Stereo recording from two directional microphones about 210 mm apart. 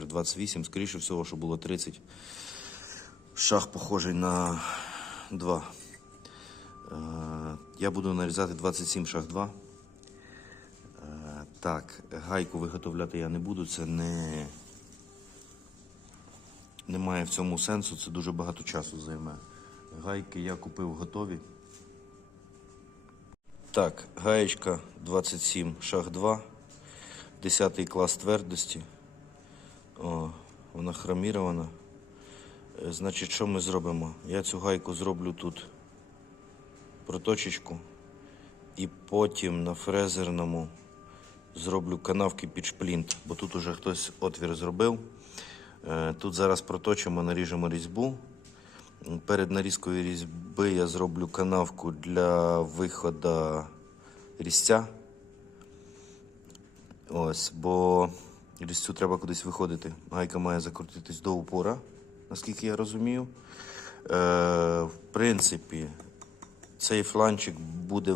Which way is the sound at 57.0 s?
Centre (ahead or behind).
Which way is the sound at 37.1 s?
Centre (ahead or behind).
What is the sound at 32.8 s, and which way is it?
A man's voice, centre (ahead or behind).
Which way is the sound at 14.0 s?
15° right (ahead or behind).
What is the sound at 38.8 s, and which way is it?
A man's voice, centre (ahead or behind).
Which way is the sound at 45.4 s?
Centre (ahead or behind).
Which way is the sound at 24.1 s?
5° left (ahead or behind).